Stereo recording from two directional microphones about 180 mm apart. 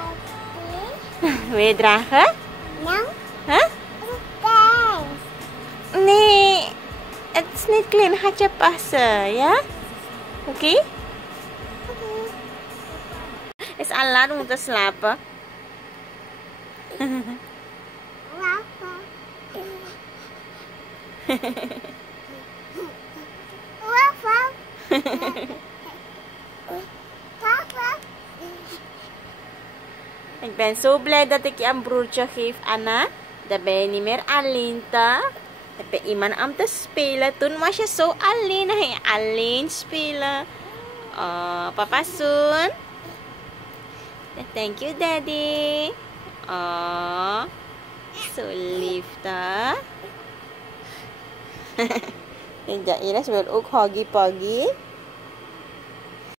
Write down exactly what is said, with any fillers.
Wil je dragen? Nou. Huh? Nee, het is niet klein. Gaat je passen, ja? Oké? Okay? Oké. Okay. Is al laat om te slapen. Ik ben zo blij dat ik je een broertje geef, Anna. Dan ben je niet meer alleen, toch? Heb je iemand om te spelen? Toen was je zo alleen. Dan ging je alleen spelen. Oh, papa Soen. Thank you, daddy. Oh, zo lief, toch? En Iris wil ook huggy puggy.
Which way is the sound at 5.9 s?
Centre (ahead or behind).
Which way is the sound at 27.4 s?
15° left (ahead or behind).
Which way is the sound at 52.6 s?
15° right (ahead or behind).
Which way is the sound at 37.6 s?
Centre (ahead or behind).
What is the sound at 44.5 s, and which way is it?
A woman's voice, centre (ahead or behind).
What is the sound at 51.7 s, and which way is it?
A woman's voice, centre (ahead or behind).